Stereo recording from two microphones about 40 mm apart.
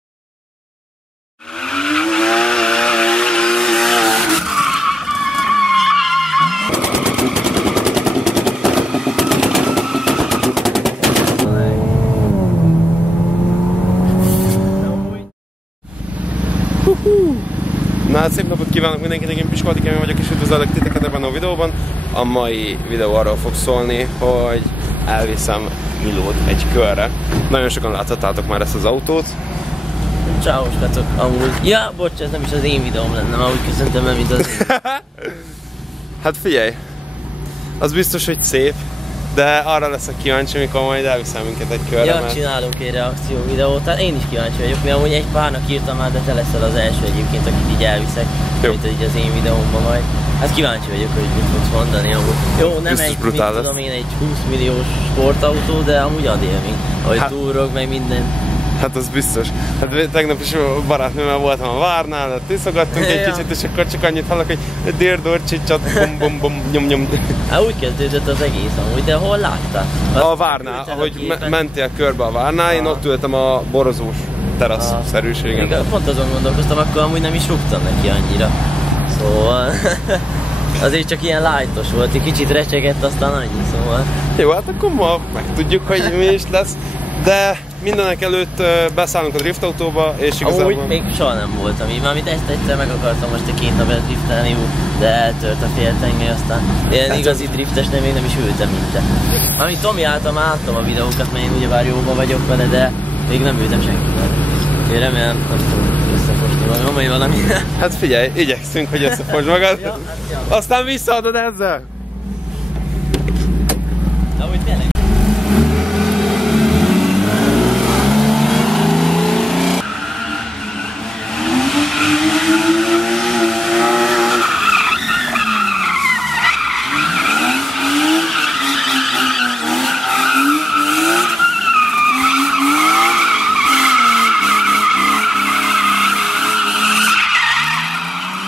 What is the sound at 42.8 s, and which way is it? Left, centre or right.
Speech, centre.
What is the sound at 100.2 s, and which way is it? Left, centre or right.
Speech, left.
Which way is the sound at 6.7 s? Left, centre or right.
Right.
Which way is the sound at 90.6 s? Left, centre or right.
Right.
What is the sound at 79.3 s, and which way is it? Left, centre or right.
Speech, right.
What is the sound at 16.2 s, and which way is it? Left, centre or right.
Vehicle, right.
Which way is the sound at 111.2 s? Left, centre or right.
Left.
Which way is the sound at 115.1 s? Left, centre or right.
Centre.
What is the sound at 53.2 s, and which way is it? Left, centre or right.
Speech, centre.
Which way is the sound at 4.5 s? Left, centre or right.
Centre.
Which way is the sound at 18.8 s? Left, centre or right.
Centre.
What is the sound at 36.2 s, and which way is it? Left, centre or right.
Speech, centre.